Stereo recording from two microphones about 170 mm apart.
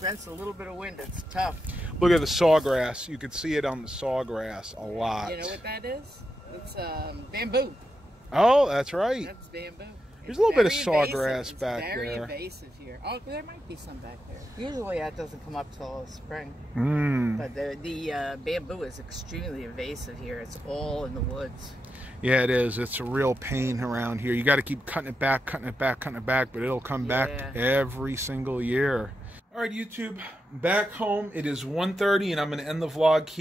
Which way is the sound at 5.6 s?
70° right (ahead or behind).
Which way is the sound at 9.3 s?
70° right (ahead or behind).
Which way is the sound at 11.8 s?
70° right (ahead or behind).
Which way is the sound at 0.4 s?
10° right (ahead or behind).